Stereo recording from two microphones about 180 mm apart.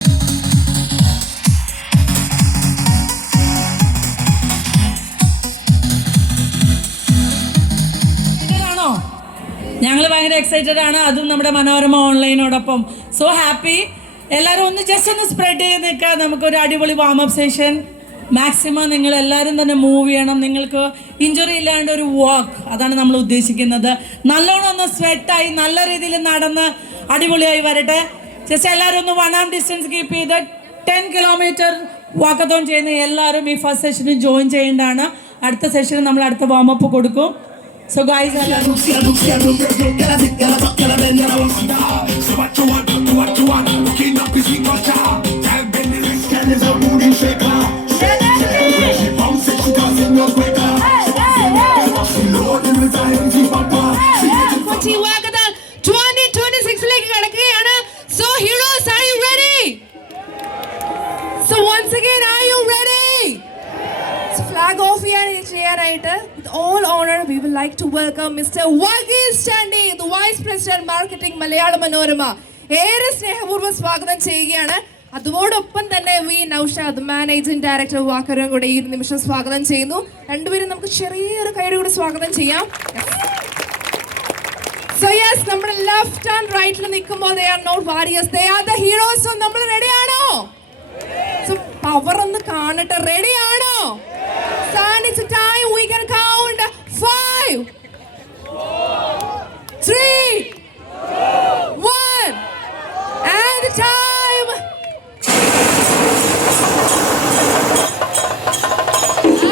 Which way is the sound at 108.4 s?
35° left (ahead or behind).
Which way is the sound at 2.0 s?
10° left (ahead or behind).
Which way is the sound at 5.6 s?
20° left (ahead or behind).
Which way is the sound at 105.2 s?
30° left (ahead or behind).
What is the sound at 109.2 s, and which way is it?
Music, 35° left (ahead or behind).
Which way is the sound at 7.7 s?
20° left (ahead or behind).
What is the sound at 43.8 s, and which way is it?
Music, 40° right (ahead or behind).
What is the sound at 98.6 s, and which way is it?
Crowd, 55° left (ahead or behind).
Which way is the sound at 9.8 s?
35° right (ahead or behind).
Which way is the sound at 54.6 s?
10° right (ahead or behind).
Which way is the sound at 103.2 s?
10° right (ahead or behind).